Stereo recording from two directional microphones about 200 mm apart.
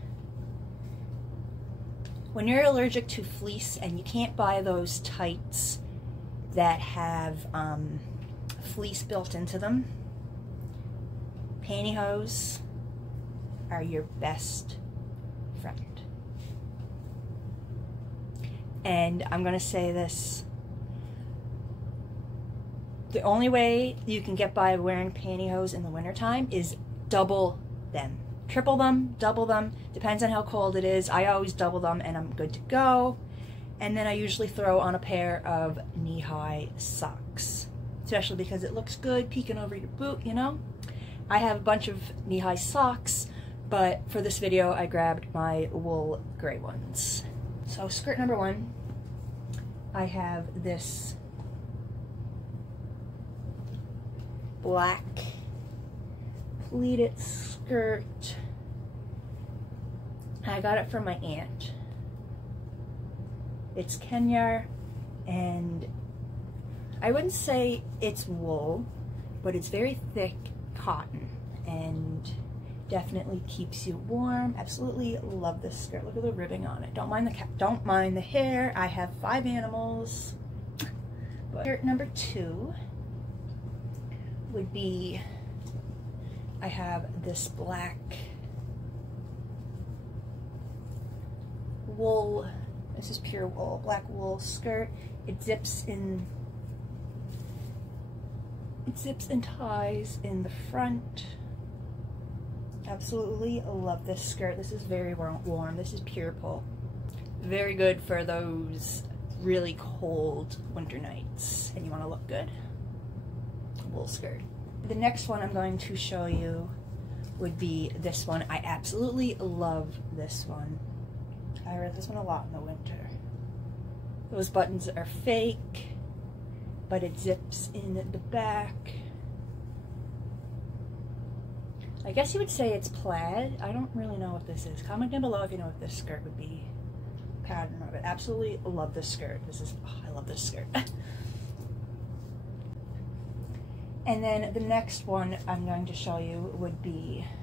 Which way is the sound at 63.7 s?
5° left (ahead or behind).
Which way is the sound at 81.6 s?
10° left (ahead or behind).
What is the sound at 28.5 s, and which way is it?
A woman's voice, 5° left (ahead or behind).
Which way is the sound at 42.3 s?
Centre (ahead or behind).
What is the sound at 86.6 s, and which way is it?
Speech, 5° left (ahead or behind).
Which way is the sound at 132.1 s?
10° left (ahead or behind).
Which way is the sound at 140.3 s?
5° left (ahead or behind).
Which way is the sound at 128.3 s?
5° left (ahead or behind).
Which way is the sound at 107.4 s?
5° left (ahead or behind).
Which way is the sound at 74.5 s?
15° left (ahead or behind).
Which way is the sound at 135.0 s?
Centre (ahead or behind).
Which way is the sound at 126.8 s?
5° left (ahead or behind).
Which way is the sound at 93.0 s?
20° left (ahead or behind).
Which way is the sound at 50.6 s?
Centre (ahead or behind).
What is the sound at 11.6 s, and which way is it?
A woman's voice, centre (ahead or behind).